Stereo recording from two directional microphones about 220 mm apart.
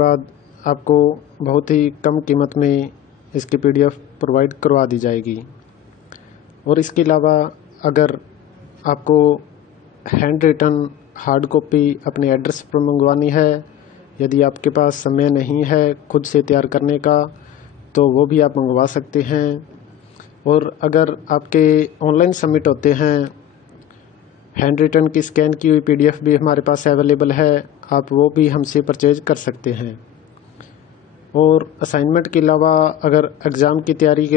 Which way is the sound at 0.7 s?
35° left (ahead or behind).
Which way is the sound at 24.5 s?
35° left (ahead or behind).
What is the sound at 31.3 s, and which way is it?
Speech, 30° left (ahead or behind).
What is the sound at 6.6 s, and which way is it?
Speech, 35° left (ahead or behind).